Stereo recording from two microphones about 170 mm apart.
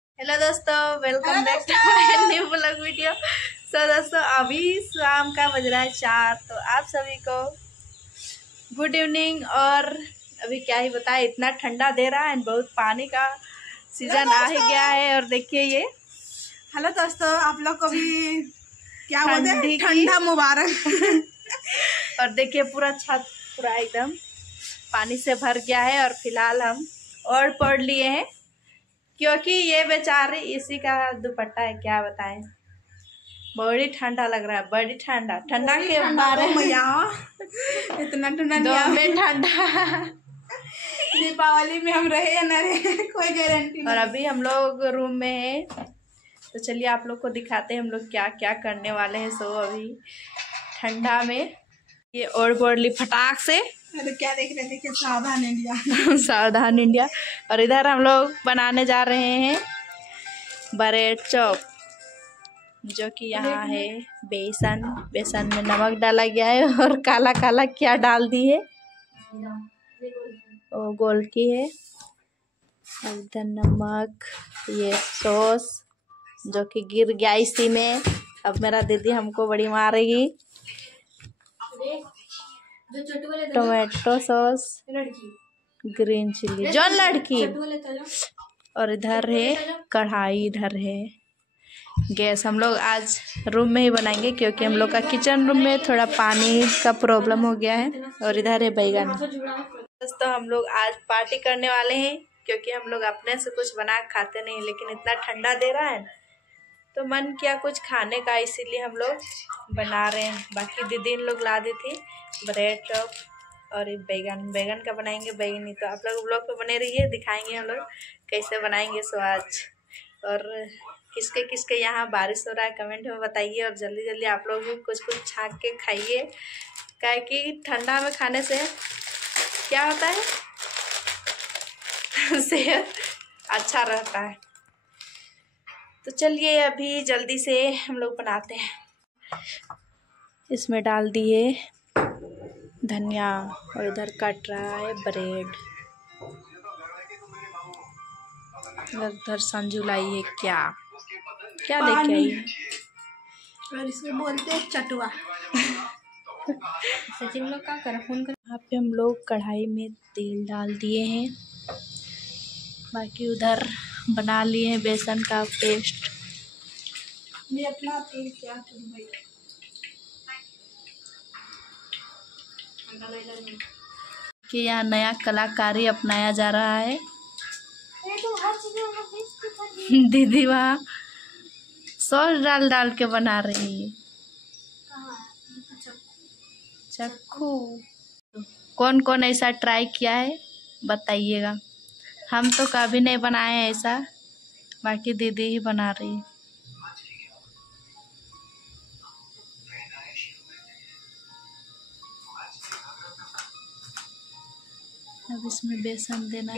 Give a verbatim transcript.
Hello दोस्तों, welcome back to my new blog video. सो दोस्तों, अभी शाम का बज रहा है चार। तो आप सभी को गुड इवनिंग। और अभी क्या ही बताए, इतना ठंडा दे रहा है, बहुत पानी का सीजन आ ही गया है। और देखिए ये, हेलो दोस्तों, आप लोग को भी क्या बोलते हैं, ठंडा मुबारक। और देखिए पूरा छत पूरा एकदम पानी से भर गया है। और फिलहाल हम और पढ़ लिए हैं क्योंकि ये बेचारे इसी का दुपट्टा है, क्या बताएं, बड़ी ठंडा लग रहा है, बड़ी ठंडा ठंडा के बारे में इतना ठंडा नहीं, ठंडा दीपावली में हम रहे या न रहे कोई गारंटी नहीं। और अभी हम लोग रूम में हैं, तो चलिए आप लोग को दिखाते हैं हम लोग क्या क्या करने वाले हैं। सो अभी ठंडा में ये और बोर्डली फटाक से, तो क्या देख रहे थे, सावधान इंडिया सावधान इंडिया। और इधर हम लोग बनाने जा रहे हैं ब्रेड चॉप, जो कि यहाँ है बेसन। बेसन में नमक डाला गया है और काला काला क्या डाल दी है, वो गोल की है। इधर नमक, ये सॉस जो कि गिर गया इसी में। अब मेरा दीदी हमको बड़ी मारेगी। टोमेटो सॉस, ग्रीन चिल्ली, जौन लड़की। और इधर है कढ़ाई, इधर है गैस। हम लोग आज रूम में ही बनाएंगे क्योंकि हम लोग का किचन रूम में थोड़ा पानी का प्रॉब्लम हो गया है। और इधर है बैगन। दोस्तों, हम लोग आज पार्टी करने वाले हैं क्योंकि हम लोग अपने से कुछ बना खाते नहीं, लेकिन इतना ठंडा दे रहा है तो मन किया कुछ खाने का, इसीलिए हम लोग बना रहे हैं। बाकी दीदी इन लोग ला दी थी ब्रेड चॉप और बैगन। बैगन का बनाएंगे बैगनी, तो आप लोग ब्लॉग पे बने रहिए, दिखाएंगे हम लोग कैसे बनाएंगे सो आज। और किसके किसके यहाँ बारिश हो रहा है कमेंट में बताइए। और जल्दी जल्दी आप लोग भी कुछ कुछ छाँक के खाइए, क्या कि ठंडा में खाने से क्या होता है, सेहत अच्छा रहता है। तो चलिए अभी जल्दी से हम लोग बनाते हैं। इसमें डाल दिए धनिया और इधर कट रहा है ब्रेड। इधर संजू लाई है क्या क्या लेके आई है, और इसमें बोलते हैं चटुआ। सचिन लोग क्या कर फोन कर। यहाँ पे हम लोग कढ़ाई में तेल डाल दिए हैं। बाकी उधर बना लिए हैं बेसन का पेस्ट। मैं अपना तेल क्या भाई, कि यहाँ नया कलाकारी अपनाया जा रहा है। दीदी वहाँ सॉस डाल डाल के बना रही है। चक्कू कौन कौन ऐसा ट्राई किया है बताइएगा। हम तो कभी नहीं बनाए हैं ऐसा, बाकी दीदी ही बना रही है। अब इसमें बेसन देना है।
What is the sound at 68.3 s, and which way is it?
Speech, 15° right (ahead or behind).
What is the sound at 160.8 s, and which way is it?
Speech, centre (ahead or behind).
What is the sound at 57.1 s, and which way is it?
Speech, 15° right (ahead or behind).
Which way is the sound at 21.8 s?
5° right (ahead or behind).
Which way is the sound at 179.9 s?
5° left (ahead or behind).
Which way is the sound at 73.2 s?
5° left (ahead or behind).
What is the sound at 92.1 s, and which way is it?
A man's voice, 10° left (ahead or behind).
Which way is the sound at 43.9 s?
10° right (ahead or behind).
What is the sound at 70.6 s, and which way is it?
Speech, 10° left (ahead or behind).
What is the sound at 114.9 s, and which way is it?
A woman's voice, centre (ahead or behind).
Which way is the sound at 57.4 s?
Centre (ahead or behind).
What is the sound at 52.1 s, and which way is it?
Speech, 10° left (ahead or behind).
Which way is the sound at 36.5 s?
15° left (ahead or behind).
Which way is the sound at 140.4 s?
Centre (ahead or behind).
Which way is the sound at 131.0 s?
90° right.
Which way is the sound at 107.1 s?
5° right (ahead or behind).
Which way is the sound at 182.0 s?
Centre (ahead or behind).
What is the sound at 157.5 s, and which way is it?
Speech, 20° right (ahead or behind).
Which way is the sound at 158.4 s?
Centre (ahead or behind).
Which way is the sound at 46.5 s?
5° right (ahead or behind).